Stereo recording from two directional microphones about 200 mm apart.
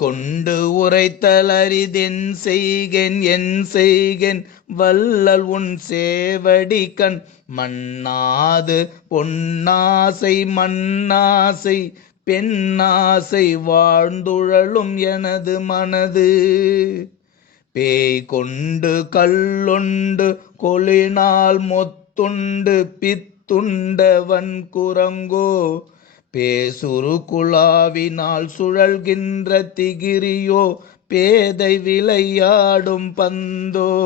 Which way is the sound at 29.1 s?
35° left (ahead or behind).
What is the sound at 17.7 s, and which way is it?
Mantra, 50° left (ahead or behind).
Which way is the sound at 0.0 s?
45° left (ahead or behind).